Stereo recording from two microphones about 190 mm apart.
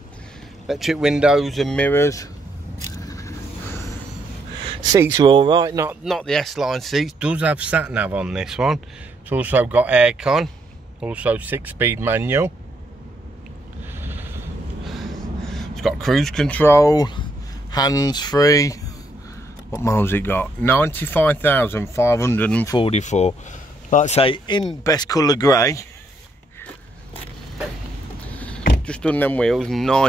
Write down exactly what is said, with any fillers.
Electric windows and mirrors. Seats are all right, not not the S-Line seats. Does have sat nav on this one. It's also got aircon, also six-speed manual. It's got cruise control, hands-free. What miles it got? ninety-five thousand five hundred and forty-four. Like I say, in best colour grey. Just done them wheels, nice.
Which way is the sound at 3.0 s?
15° left (ahead or behind).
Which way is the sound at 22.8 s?
35° left (ahead or behind).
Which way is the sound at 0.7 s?
Centre (ahead or behind).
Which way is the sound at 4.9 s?
15° right (ahead or behind).